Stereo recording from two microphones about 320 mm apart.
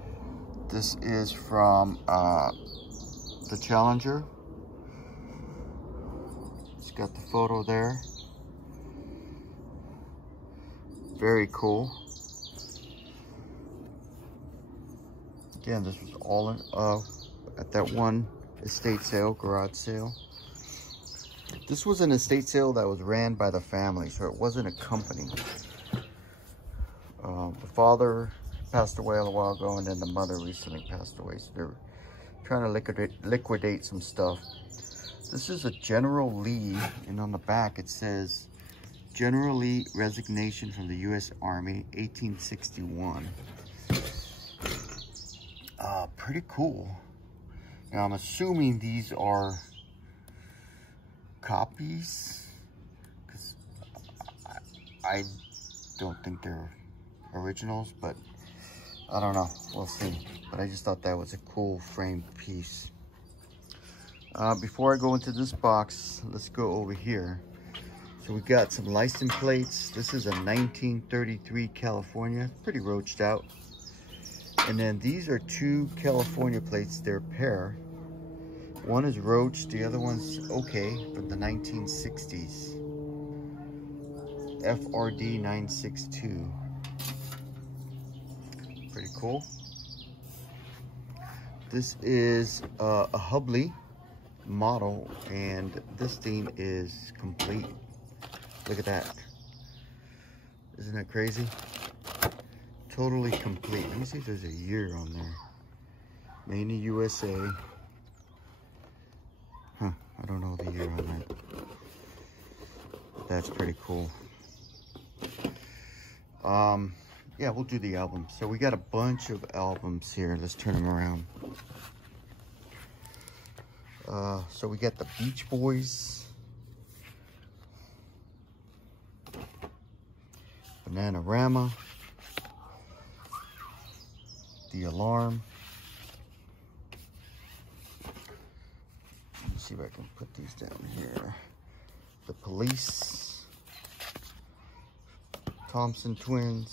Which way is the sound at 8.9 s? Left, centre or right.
Right.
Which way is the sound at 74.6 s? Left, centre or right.
Centre.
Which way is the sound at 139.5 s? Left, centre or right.
Centre.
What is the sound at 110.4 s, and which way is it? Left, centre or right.
Music, centre.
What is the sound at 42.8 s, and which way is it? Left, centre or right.
Speech, right.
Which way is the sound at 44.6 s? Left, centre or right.
Centre.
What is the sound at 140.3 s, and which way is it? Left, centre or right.
Speech, right.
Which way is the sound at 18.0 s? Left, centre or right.
Centre.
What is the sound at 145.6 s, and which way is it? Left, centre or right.
Speech, centre.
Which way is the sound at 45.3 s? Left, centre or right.
Centre.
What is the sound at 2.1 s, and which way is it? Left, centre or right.
Speech, centre.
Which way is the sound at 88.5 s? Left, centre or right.
Centre.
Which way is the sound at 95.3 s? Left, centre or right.
Right.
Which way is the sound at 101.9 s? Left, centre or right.
Centre.